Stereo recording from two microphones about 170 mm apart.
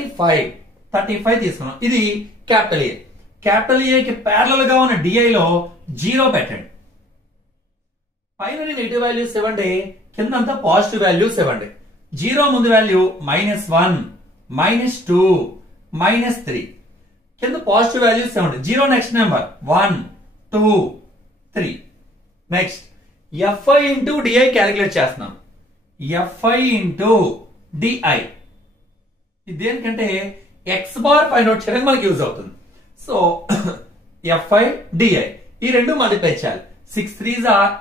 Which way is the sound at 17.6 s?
20° right (ahead or behind).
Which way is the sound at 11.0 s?
25° right (ahead or behind).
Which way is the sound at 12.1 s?
15° right (ahead or behind).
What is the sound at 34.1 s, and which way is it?
Speech, 15° right (ahead or behind).